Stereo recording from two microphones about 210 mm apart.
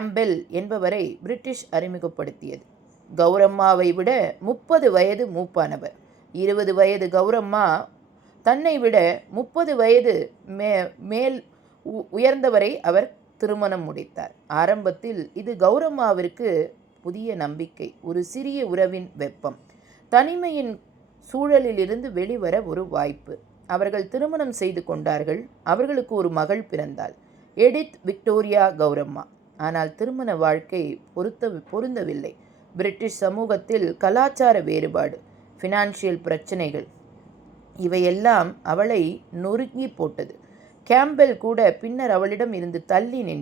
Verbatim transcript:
Campbell என்பவரை British அறிமுகப்படுத்தியது. கௌரம்மாவை விட முப்பது வயது மூப்பானவர். இருபது வயது கௌரம்மா தன்னை விட முப்பது வயது மே மேல் உயர்ந்தவரை அவர் திருமணம் முடித்தார். ஆரம்பத்தில் இது கௌரம்மாவிற்கு புதிய நம்பிக்கை, ஒரு சிறிய உறவின் வெப்பம், தனிமையின் சூழலிலிருந்து வெளிவர ஒரு வாய்ப்பு. அவர்கள் திருமணம் செய்து கொண்டார்கள். அவர்களுக்கு ஒரு மகள் பிறந்தாள், எடித் விக்டோரியா கௌரம்மா. ஆனால் திருமண வாழ்க்கை பொருத்த பொருந்தவில்லை. பிரிட்டிஷ் சமூகத்தில் கலாச்சார வேறுபாடு, ஃபினான்ஷியல் பிரச்சனைகள், இவையெல்லாம் அவளை நொறுங்கி போட்டது. கேம்பெல் கூட பின்னர் அவளிடம் இருந்து தள்ளி நின்றார்.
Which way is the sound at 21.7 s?
15° right (ahead or behind).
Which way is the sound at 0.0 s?
20° right (ahead or behind).